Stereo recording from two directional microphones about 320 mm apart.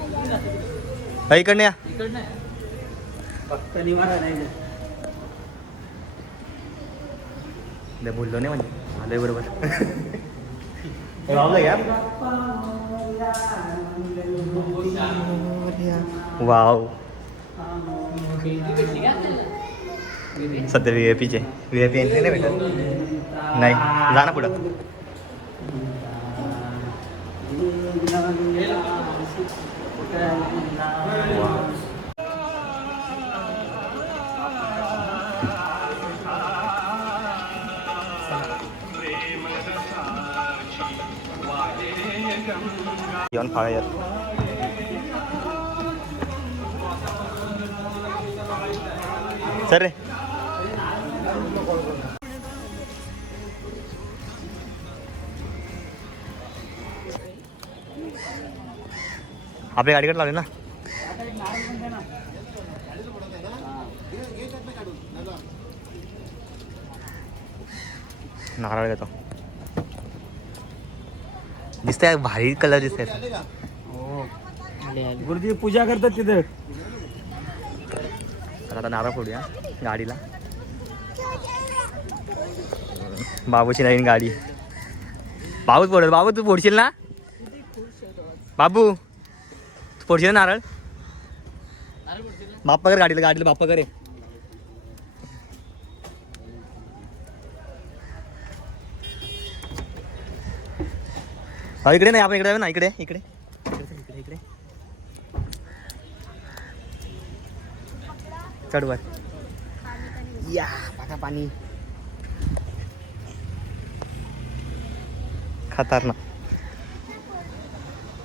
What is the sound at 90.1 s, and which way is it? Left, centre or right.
Speech, centre.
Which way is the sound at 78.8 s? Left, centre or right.
Centre.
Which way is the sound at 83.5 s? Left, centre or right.
Centre.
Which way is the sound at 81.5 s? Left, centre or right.
Left.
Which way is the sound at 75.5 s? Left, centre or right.
Centre.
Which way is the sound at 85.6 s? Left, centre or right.
Centre.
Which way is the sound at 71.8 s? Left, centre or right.
Centre.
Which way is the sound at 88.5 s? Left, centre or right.
Centre.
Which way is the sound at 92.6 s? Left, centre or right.
Centre.